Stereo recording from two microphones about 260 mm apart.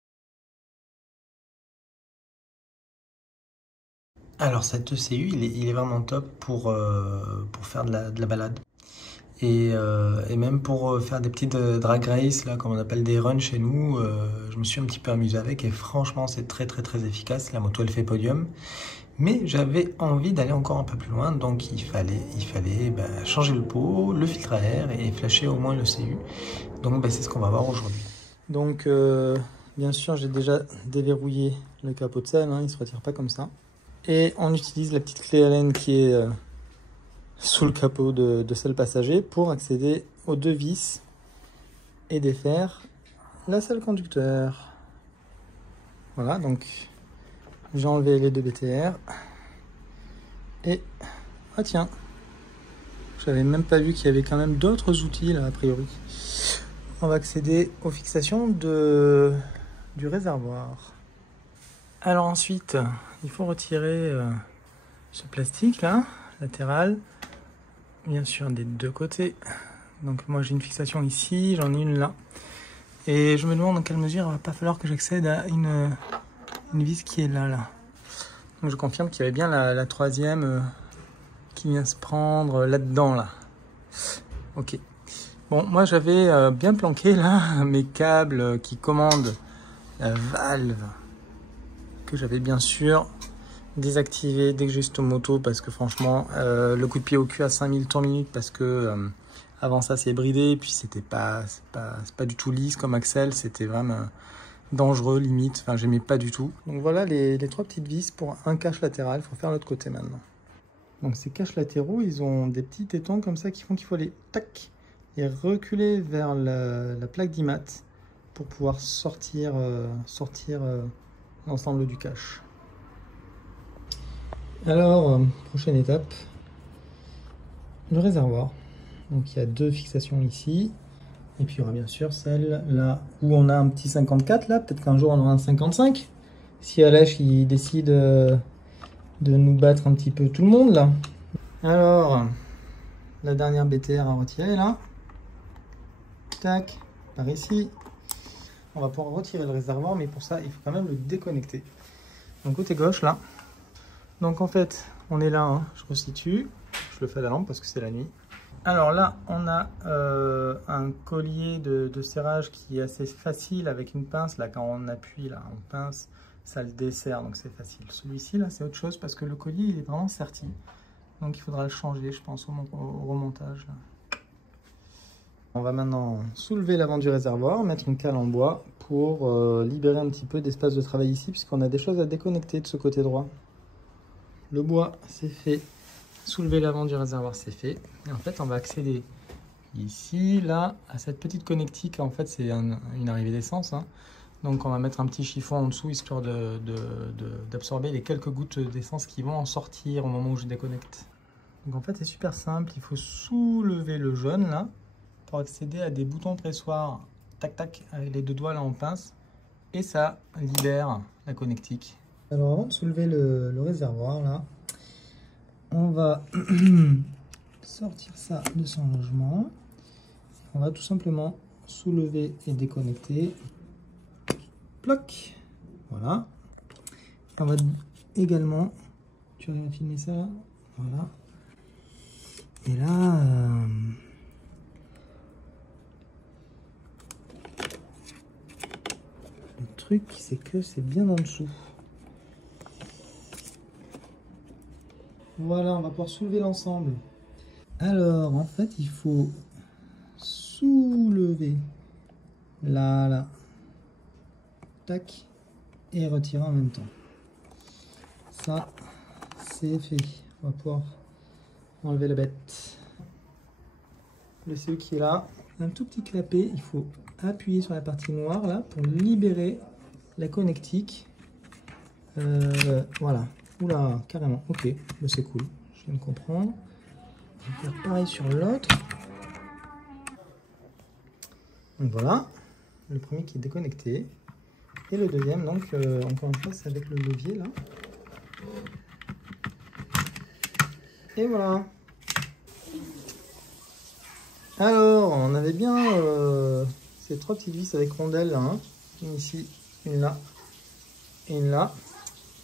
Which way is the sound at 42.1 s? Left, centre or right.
Right.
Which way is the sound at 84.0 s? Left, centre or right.
Centre.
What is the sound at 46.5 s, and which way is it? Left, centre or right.
Speech, centre.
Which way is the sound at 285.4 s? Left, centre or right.
Centre.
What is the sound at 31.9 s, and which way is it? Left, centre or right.
Speech, centre.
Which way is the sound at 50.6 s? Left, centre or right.
Centre.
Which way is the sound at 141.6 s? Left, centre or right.
Centre.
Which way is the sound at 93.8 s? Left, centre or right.
Centre.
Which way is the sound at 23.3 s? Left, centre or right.
Centre.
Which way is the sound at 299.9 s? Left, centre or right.
Centre.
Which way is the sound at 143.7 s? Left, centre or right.
Centre.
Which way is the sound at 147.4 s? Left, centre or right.
Centre.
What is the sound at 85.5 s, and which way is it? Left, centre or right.
Speech, right.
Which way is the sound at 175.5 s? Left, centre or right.
Centre.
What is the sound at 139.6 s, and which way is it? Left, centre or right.
Speech, centre.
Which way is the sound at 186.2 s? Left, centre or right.
Centre.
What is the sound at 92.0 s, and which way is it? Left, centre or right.
Speech, centre.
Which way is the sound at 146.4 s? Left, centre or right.
Centre.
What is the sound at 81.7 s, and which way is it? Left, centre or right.
Speech, centre.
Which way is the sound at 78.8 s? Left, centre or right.
Centre.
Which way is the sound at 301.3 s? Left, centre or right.
Centre.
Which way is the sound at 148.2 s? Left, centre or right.
Centre.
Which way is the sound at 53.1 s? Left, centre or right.
Centre.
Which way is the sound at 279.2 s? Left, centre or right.
Centre.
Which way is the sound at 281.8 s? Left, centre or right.
Centre.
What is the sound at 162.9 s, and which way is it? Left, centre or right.
Speech, centre.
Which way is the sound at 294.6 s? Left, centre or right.
Centre.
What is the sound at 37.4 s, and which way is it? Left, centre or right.
Speech, centre.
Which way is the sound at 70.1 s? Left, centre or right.
Centre.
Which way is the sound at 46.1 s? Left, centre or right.
Centre.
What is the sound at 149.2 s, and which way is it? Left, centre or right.
Speech, centre.